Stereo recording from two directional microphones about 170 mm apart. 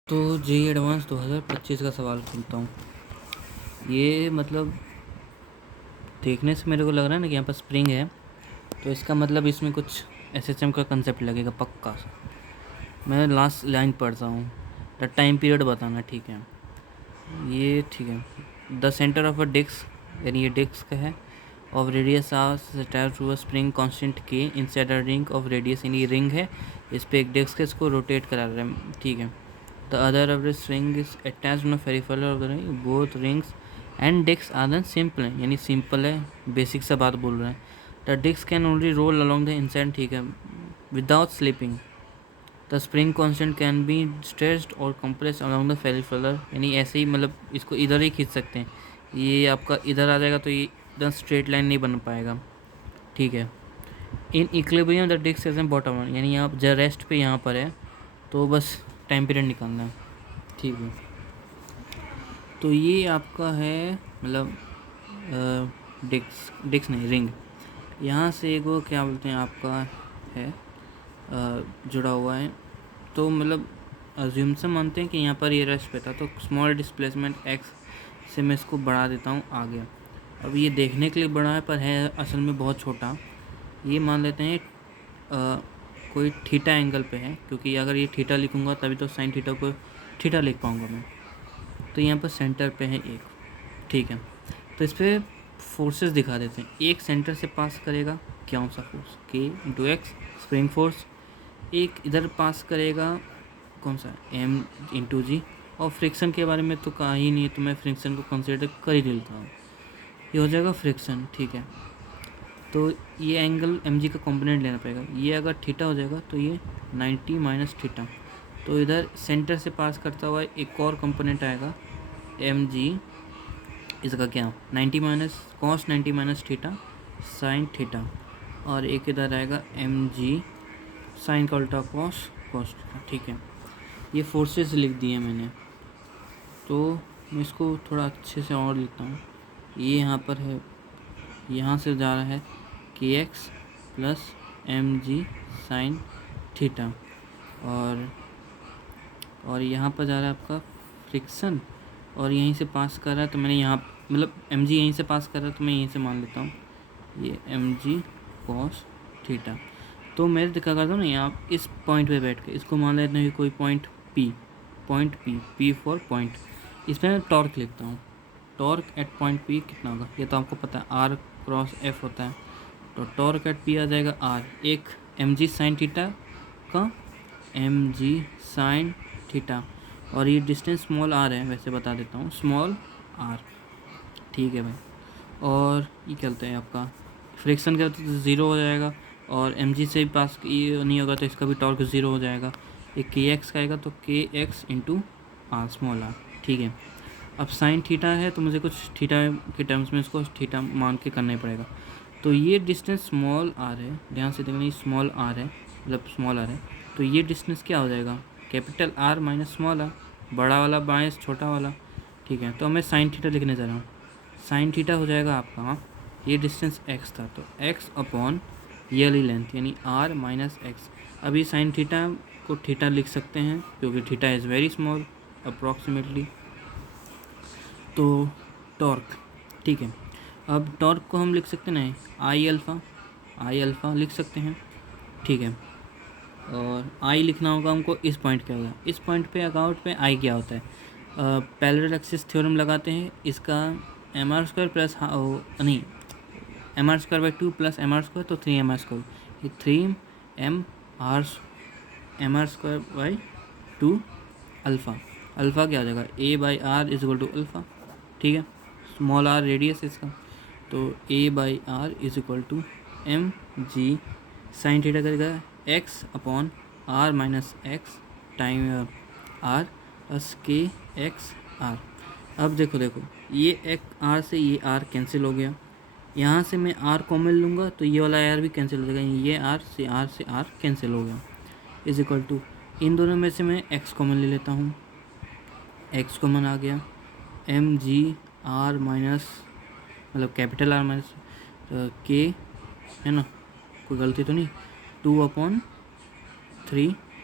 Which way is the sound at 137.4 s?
40° right (ahead or behind).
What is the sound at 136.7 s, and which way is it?
Speech, 40° right (ahead or behind).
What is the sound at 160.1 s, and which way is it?
Speech, 40° right (ahead or behind).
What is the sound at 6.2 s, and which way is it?
Speech, 45° right (ahead or behind).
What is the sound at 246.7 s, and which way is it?
Speech, 50° right (ahead or behind).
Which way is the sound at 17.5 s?
50° right (ahead or behind).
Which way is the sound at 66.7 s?
45° right (ahead or behind).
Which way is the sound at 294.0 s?
50° right (ahead or behind).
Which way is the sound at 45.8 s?
55° right (ahead or behind).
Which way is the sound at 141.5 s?
35° right (ahead or behind).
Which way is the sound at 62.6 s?
40° right (ahead or behind).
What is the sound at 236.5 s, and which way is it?
Speech, 35° right (ahead or behind).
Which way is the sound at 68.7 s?
45° right (ahead or behind).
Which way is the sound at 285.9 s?
50° right (ahead or behind).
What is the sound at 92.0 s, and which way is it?
Speech, 50° right (ahead or behind).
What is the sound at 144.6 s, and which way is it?
Speech, 40° right (ahead or behind).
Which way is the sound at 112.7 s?
50° right (ahead or behind).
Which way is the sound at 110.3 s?
45° right (ahead or behind).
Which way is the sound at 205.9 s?
45° right (ahead or behind).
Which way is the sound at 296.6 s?
45° right (ahead or behind).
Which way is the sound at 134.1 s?
35° right (ahead or behind).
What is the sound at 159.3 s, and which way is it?
Speech, 40° right (ahead or behind).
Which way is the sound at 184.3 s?
40° right (ahead or behind).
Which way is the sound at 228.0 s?
40° right (ahead or behind).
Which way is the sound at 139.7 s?
35° right (ahead or behind).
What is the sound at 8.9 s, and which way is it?
Speech, 30° right (ahead or behind).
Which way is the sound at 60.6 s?
25° right (ahead or behind).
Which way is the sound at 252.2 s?
50° right (ahead or behind).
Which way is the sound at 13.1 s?
50° right (ahead or behind).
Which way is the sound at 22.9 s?
50° right (ahead or behind).